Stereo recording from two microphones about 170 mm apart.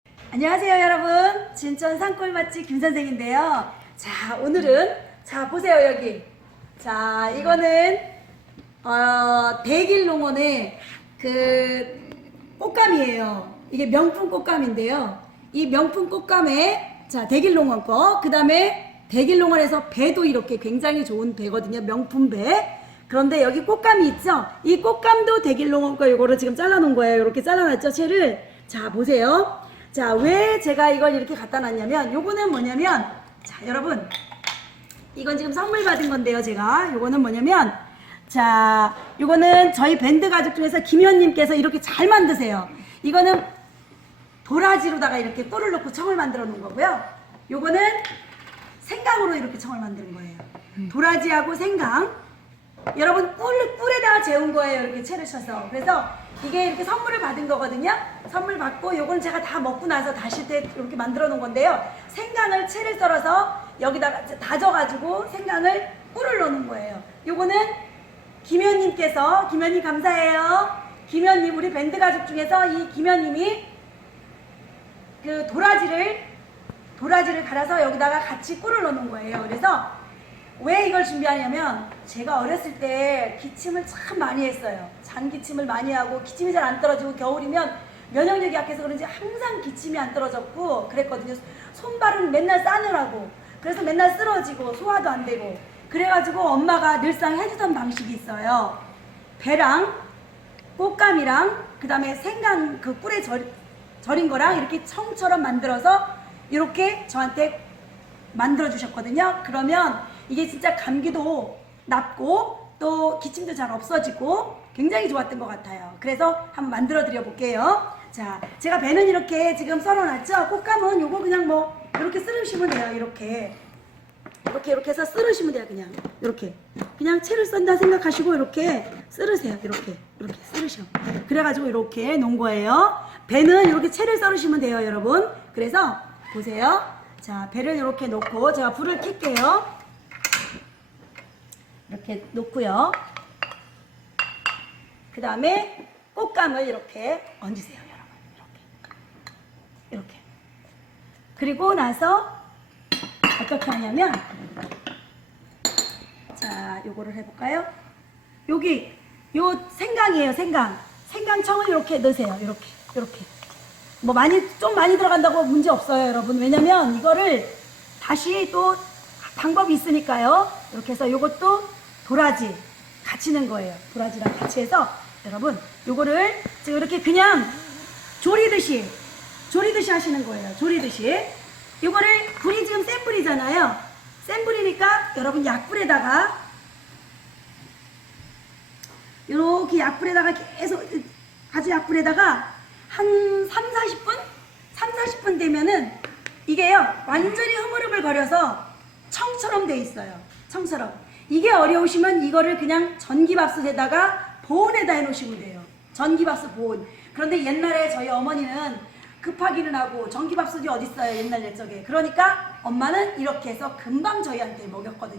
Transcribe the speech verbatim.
안녕하세요 여러분, 진천 산골 맛집 김선생인데요. 자, 오늘은 자 보세요 여기. 자, 이거는 어, 대길농원의 그 꽃감이에요. 이게 명품 꽃감인데요. 이 명품 꽃감에 자 대길농원 거, 그 다음에 대길농원에서 배도 이렇게 굉장히 좋은 배거든요. 명품 배. 그런데 여기 꽃감이 있죠. 이 꽃감도 대길농원 거, 이거를 지금 잘라놓은 거예요. 이렇게 잘라놨죠, 채를. 자 보세요. 자, 왜 제가 이걸 이렇게 갖다 놨냐면, 요거는 뭐냐면, 자, 여러분, 이건 지금 선물 받은 건데요, 제가. 요거는 뭐냐면, 자, 요거는 저희 밴드 가족 중에서 김현님께서 이렇게 잘 만드세요. 이거는 도라지로다가 이렇게 꿀을 넣고 청을 만들어 놓은 거고요. 요거는 생강으로 이렇게 청을 만드는 거예요. 도라지하고 생강. 여러분, 꿀, 꿀에다가 재운 거예요. 이렇게 채를 쳐서. 그래서 이게 이렇게 선물을 받은 거거든요. 선물 받고 요건 제가 다 먹고 나서 다실 때 이렇게 만들어 놓은 건데요. 생강을 채를 썰어서 여기다가 다져가지고 생강을 꿀을 넣는 거예요. 요거는 김현님께서, 김현님 감사해요. 김현님, 우리 밴드 가족 중에서 이 김현님이 그 도라지를 도라지를 갈아서 여기다가 같이 꿀을 넣는 거예요. 그래서 왜 이걸 준비하냐면, 제가 어렸을 때 기침을 참 많이 했어요. 잔기침을 많이 하고 기침이 잘 안 떨어지고, 겨울이면 면역력이 약해서 그런지 항상 기침이 안 떨어졌고 그랬거든요. 손발은 맨날 싸느라고. 그래서 맨날 쓰러지고 소화도 안 되고. 그래가지고 엄마가 늘상 해주던 방식이 있어요. 배랑 꽃감이랑 그 다음에 생강 그 꿀에 절, 절인 거랑 이렇게 청처럼 만들어서 이렇게 저한테 만들어 주셨거든요. 그러면 이게 진짜 감기도 낫고 또 기침도 잘 없어지고 굉장히 좋았던 것 같아요. 그래서 한번 만들어 드려 볼게요. 자, 제가 배는 이렇게 지금 썰어 놨죠. 꽃감은 요거 그냥 뭐 이렇게 썰으시면 돼요. 이렇게 이렇게 이렇게 해서 썰으시면 돼요. 그냥 이렇게 그냥 채를 썬다 생각하시고 이렇게 썰으세요. 이렇게 이렇게 썰으셔. 그래가지고 이렇게 놓은 거예요. 배는 이렇게 채를 썰으시면 돼요, 여러분. 그래서 보세요. 자, 배를 이렇게 놓고 제가 불을 켤게요. 이렇게 놓고요. 그 다음에 꽃감을 이렇게 얹으세요, 여러분. 이렇게. 이렇게. 그리고 나서 어떻게 하냐면, 자, 요거를 해볼까요? 여기, 요 생강이에요, 생강. 생강청을 이렇게 넣으세요. 이렇게. 이렇게. 뭐 많이, 좀 많이 들어간다고 문제 없어요, 여러분. 왜냐면 이거를 다시 또 방법이 있으니까요. 이렇게 해서 요것도 도라지 같이 넣은 거예요. 도라지랑 같이 해서 여러분 요거를 지금 이렇게 그냥 조리듯이 조리듯이 하시는 거예요. 조리듯이. 요거를 불이 지금 센 불이잖아요. 센 불이니까 여러분 약불에다가 요렇게 약불에다가 계속 아주 약불에다가 한 삼, 사십 분? 삼, 사십 분 되면은 이게요 완전히 흐물흐물 거려서 청처럼 돼 있어요. 청처럼. 이게 어려우시면 이거를 그냥 전기밥솥에다가 보온에다 해놓으시면 돼요. 전기밥솥 보온. 그런데 옛날에 저희 어머니는 급하기는 하고 전기밥솥이 어딨어요, 옛날 옛적에. 그러니까 엄마는 이렇게 해서 금방 저희한테 먹였거든요.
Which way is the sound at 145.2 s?
5° left (ahead or behind).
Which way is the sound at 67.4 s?
Centre (ahead or behind).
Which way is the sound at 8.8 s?
15° right (ahead or behind).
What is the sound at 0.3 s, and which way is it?
Speech, centre (ahead or behind).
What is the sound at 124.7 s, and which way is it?
A woman's voice, 5° right (ahead or behind).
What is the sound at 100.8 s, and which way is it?
A woman's voice, centre (ahead or behind).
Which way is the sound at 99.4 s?
Centre (ahead or behind).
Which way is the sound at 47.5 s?
5° right (ahead or behind).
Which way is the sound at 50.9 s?
5° right (ahead or behind).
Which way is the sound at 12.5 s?
40° right (ahead or behind).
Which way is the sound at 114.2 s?
10° right (ahead or behind).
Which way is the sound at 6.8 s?
5° right (ahead or behind).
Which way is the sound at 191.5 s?
10° left (ahead or behind).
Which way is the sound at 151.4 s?
5° left (ahead or behind).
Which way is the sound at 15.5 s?
45° right (ahead or behind).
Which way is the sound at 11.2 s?
40° right (ahead or behind).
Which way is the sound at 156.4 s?
Centre (ahead or behind).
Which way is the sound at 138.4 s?
20° left (ahead or behind).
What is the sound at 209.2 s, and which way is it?
A woman's voice, centre (ahead or behind).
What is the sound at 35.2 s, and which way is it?
A woman's voice, 5° right (ahead or behind).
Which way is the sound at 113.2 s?
Centre (ahead or behind).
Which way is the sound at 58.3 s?
Centre (ahead or behind).